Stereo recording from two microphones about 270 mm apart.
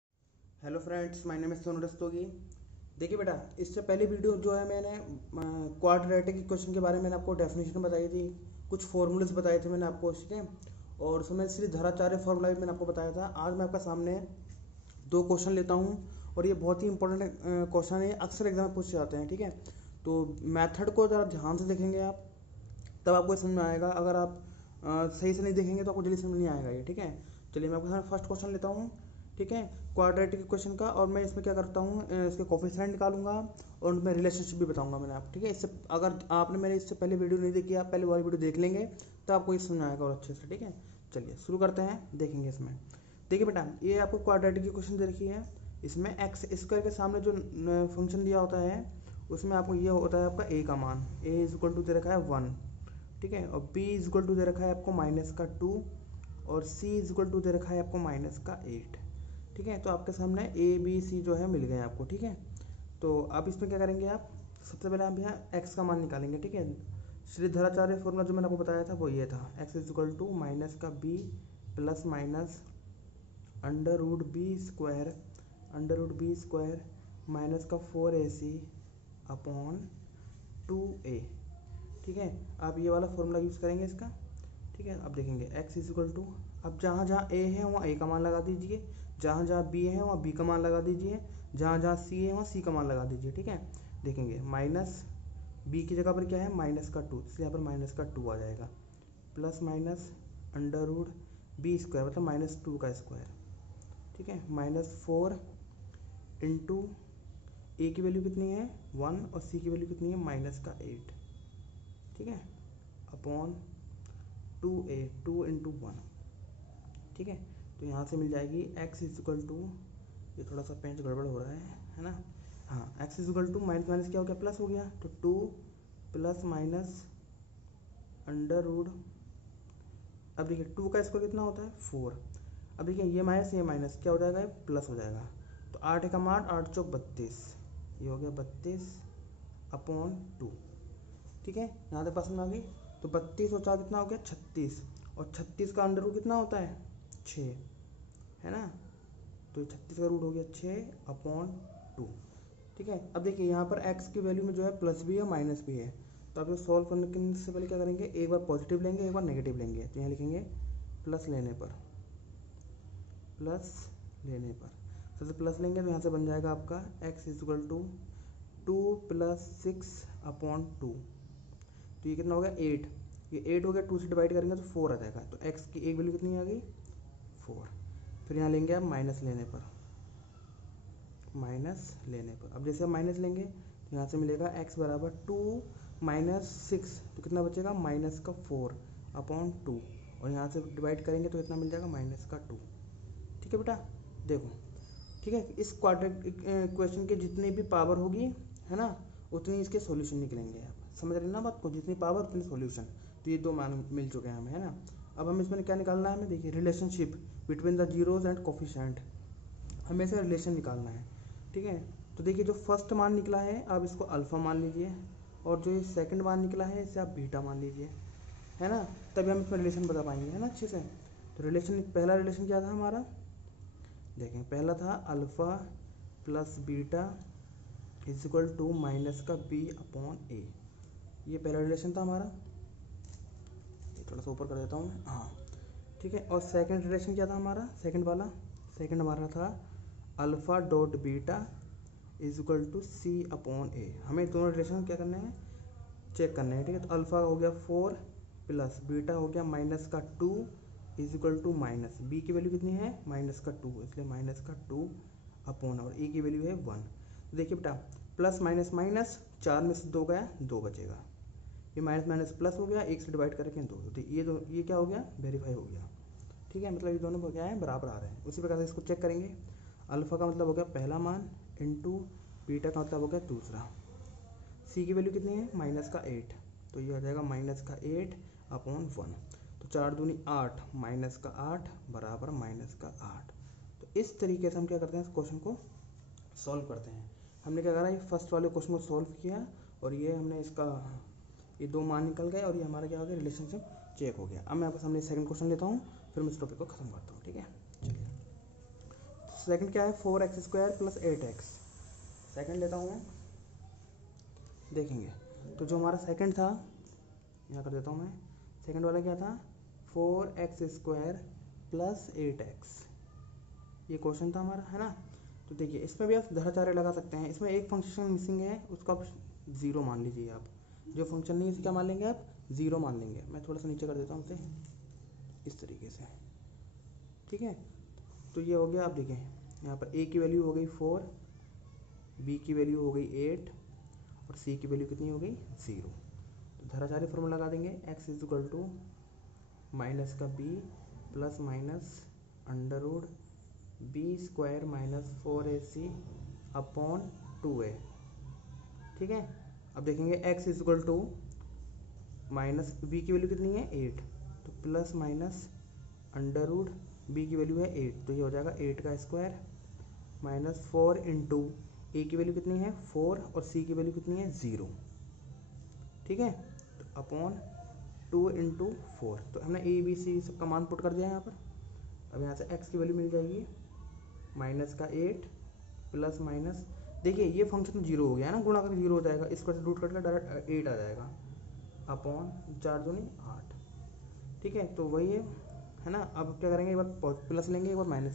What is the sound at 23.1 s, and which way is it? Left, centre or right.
A woman's voice, left.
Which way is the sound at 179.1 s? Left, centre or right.
Left.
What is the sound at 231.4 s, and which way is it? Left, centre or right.
Speech, centre.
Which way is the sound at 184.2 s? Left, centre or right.
Centre.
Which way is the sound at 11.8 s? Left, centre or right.
Centre.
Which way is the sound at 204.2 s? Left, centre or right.
Left.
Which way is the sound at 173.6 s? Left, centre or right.
Left.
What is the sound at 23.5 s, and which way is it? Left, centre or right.
A man's voice, centre.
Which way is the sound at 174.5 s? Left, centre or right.
Left.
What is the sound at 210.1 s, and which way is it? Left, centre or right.
Speech, centre.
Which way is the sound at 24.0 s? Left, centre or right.
Left.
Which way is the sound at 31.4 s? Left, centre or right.
Left.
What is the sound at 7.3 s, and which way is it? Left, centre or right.
A man's voice, centre.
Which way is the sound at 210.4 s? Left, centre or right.
Left.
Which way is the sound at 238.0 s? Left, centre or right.
Left.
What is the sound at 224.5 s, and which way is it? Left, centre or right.
Speech, left.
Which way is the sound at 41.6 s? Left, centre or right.
Left.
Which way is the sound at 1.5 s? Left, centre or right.
Centre.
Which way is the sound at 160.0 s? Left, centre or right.
Left.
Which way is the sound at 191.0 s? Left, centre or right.
Left.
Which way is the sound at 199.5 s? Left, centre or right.
Left.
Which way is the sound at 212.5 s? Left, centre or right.
Left.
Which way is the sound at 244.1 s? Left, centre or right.
Left.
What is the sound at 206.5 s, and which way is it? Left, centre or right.
A man's voice, left.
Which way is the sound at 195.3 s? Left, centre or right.
Left.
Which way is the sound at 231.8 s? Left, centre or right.
Left.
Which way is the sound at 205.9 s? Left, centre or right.
Left.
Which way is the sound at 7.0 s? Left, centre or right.
Left.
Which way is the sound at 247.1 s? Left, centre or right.
Left.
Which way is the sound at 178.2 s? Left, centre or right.
Left.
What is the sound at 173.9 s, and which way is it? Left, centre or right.
Speech, left.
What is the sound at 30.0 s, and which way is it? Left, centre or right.
A woman's voice, left.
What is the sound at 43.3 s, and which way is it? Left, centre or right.
A woman's voice, left.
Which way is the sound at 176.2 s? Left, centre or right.
Left.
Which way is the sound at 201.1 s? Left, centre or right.
Centre.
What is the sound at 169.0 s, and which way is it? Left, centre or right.
Speech, left.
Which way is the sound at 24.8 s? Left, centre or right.
Centre.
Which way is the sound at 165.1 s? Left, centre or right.
Left.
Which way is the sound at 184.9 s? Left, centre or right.
Left.